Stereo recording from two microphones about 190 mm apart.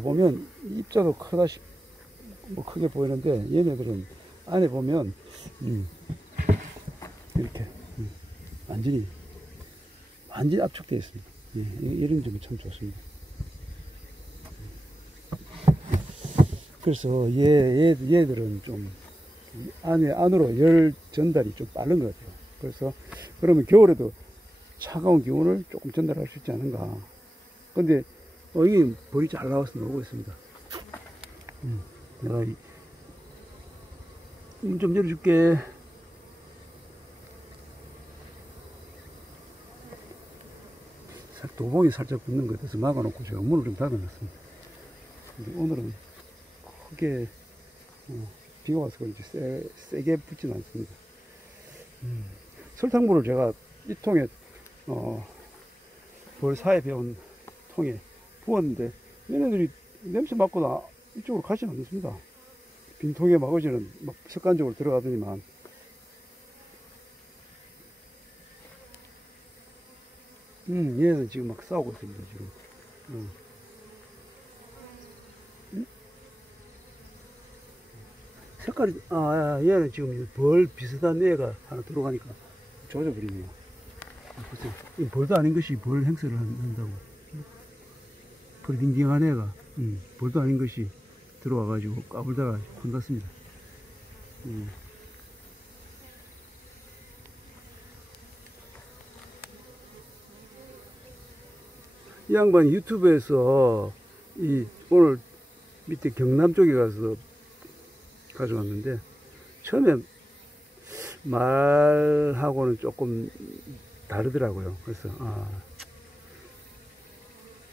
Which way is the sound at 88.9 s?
10° right (ahead or behind).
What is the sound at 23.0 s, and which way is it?
Speech, 10° right (ahead or behind).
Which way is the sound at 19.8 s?
15° right (ahead or behind).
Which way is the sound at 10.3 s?
25° right (ahead or behind).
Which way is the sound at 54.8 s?
5° right (ahead or behind).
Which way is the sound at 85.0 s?
10° right (ahead or behind).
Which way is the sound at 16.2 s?
40° right (ahead or behind).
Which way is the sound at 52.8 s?
15° right (ahead or behind).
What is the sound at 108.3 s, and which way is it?
Speech, 10° right (ahead or behind).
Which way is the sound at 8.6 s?
25° right (ahead or behind).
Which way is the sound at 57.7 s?
5° right (ahead or behind).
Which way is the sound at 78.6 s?
10° right (ahead or behind).